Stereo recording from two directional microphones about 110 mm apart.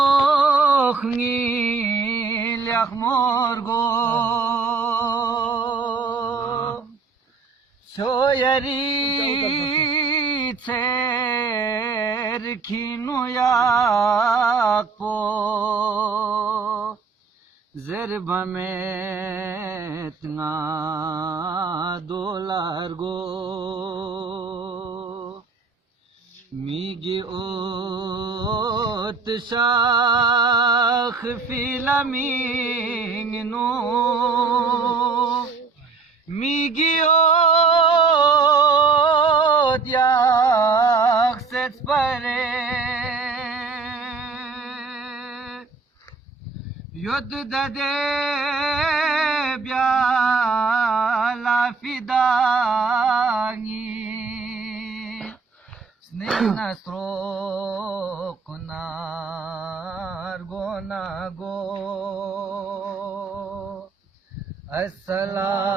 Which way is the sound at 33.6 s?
5° left (ahead or behind).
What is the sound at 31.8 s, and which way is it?
Mantra, 15° right (ahead or behind).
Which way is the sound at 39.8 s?
15° left (ahead or behind).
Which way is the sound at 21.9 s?
40° right (ahead or behind).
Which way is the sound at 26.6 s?
60° right (ahead or behind).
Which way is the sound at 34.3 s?
35° left (ahead or behind).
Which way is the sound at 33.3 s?
20° left (ahead or behind).